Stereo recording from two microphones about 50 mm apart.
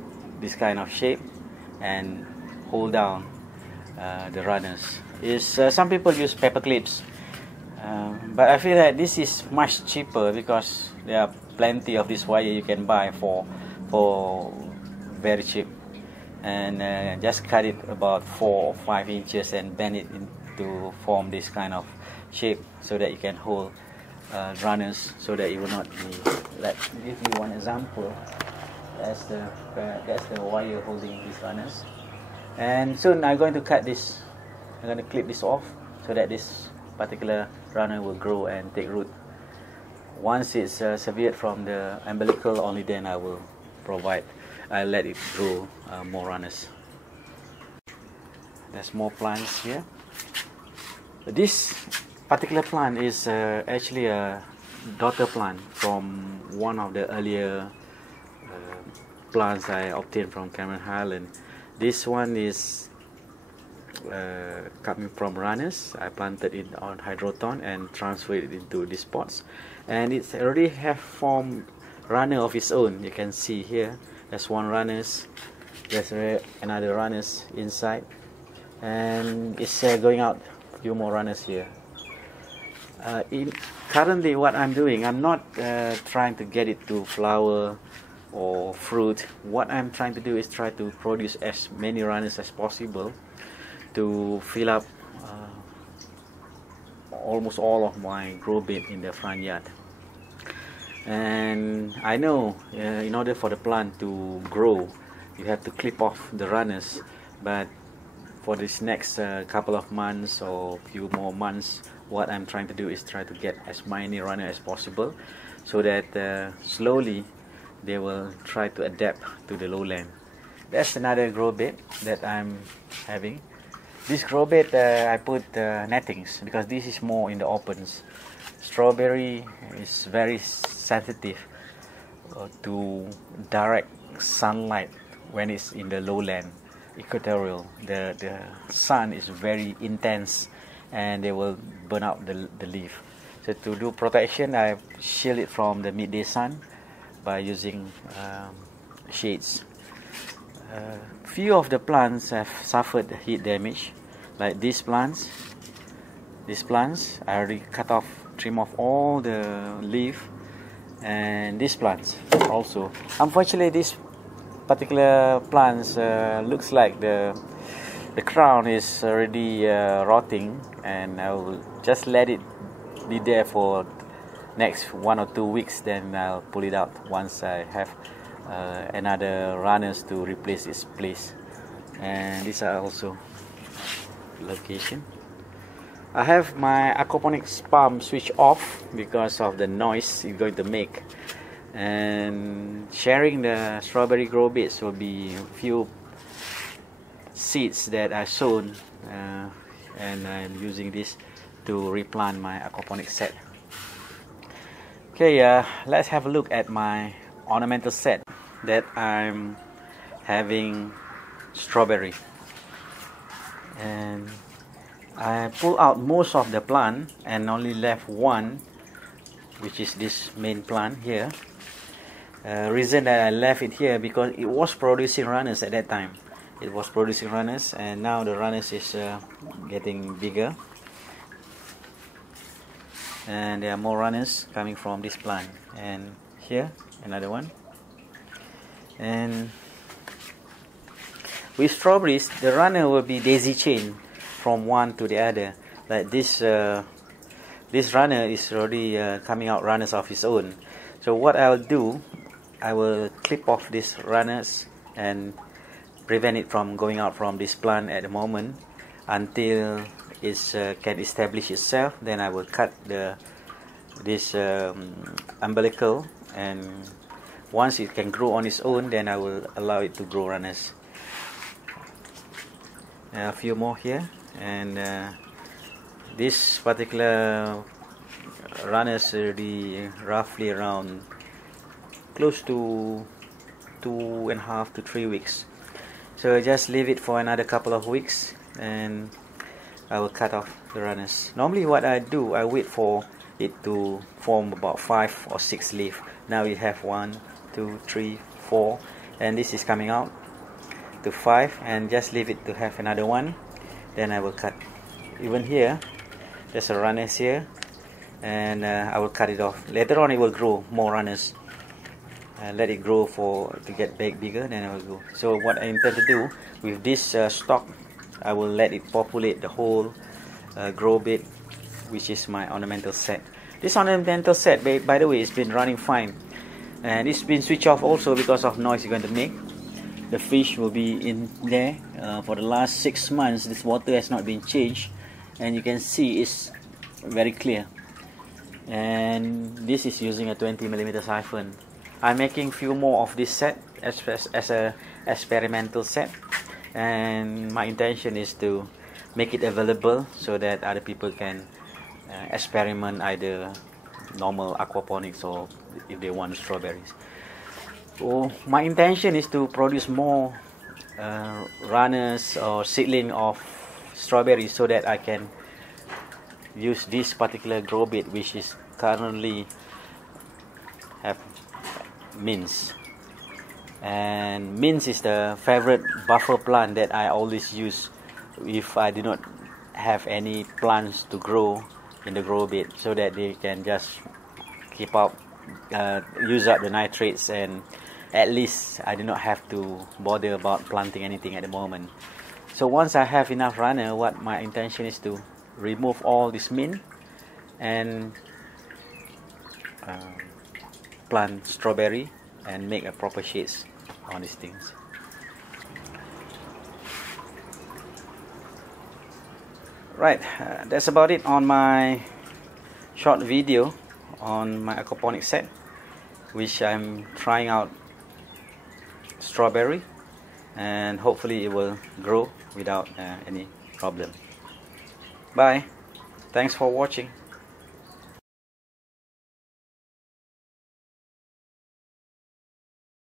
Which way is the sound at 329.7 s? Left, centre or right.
Right.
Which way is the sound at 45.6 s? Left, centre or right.
Centre.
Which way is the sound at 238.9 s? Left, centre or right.
Right.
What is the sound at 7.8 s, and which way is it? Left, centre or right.
Speech, centre.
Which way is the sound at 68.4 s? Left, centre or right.
Centre.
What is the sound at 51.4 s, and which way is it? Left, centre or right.
Speech, right.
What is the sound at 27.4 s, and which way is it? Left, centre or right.
Speech, right.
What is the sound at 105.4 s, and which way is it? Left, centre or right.
Speech, right.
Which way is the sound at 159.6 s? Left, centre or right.
Right.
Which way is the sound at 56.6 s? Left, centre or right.
Right.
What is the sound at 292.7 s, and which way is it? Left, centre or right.
Speech, right.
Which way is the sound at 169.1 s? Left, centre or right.
Centre.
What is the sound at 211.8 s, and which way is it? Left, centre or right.
Speech, centre.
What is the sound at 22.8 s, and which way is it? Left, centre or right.
A man's voice, right.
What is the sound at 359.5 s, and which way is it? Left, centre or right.
Speech, right.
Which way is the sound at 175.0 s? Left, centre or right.
Centre.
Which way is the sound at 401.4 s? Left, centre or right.
Right.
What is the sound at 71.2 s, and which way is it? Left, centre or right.
Speech, centre.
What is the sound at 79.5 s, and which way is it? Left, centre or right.
Speech, right.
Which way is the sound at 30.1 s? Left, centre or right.
Left.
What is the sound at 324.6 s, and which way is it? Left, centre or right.
Speech, right.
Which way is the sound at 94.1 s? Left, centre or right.
Right.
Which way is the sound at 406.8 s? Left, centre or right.
Left.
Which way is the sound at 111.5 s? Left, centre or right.
Right.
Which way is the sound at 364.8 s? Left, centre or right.
Right.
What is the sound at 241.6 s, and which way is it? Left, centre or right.
Speech, right.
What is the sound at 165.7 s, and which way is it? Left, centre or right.
Speech, right.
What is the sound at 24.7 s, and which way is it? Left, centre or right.
A man's voice, right.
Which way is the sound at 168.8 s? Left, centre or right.
Right.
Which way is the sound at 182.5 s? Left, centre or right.
Right.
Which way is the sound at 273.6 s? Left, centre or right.
Right.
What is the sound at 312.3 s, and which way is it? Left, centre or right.
Speech, right.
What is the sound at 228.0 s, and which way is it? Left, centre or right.
Speech, right.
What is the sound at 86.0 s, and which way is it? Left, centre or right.
Speech, right.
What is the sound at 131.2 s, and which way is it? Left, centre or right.
Speech, right.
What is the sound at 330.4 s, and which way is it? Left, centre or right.
A woman's voice, right.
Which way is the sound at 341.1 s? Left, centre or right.
Centre.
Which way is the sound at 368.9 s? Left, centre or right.
Right.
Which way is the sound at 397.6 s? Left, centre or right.
Right.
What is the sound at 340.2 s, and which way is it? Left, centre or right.
Speech, right.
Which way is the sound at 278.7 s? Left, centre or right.
Right.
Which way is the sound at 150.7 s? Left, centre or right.
Right.